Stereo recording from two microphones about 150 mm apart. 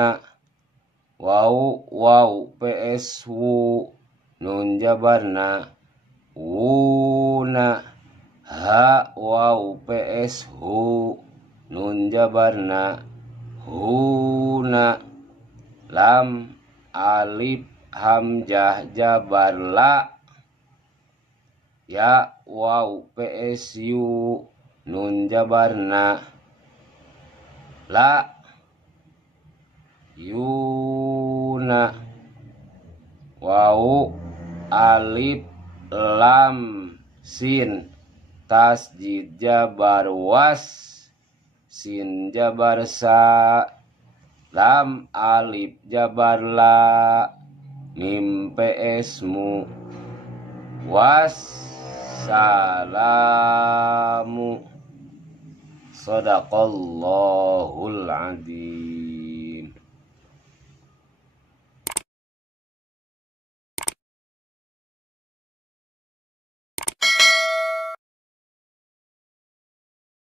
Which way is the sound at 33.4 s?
30° right (ahead or behind).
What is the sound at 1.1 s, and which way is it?
Speech, 30° right (ahead or behind).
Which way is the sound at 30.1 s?
30° right (ahead or behind).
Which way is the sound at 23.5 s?
30° right (ahead or behind).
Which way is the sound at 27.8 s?
30° right (ahead or behind).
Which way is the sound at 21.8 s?
30° right (ahead or behind).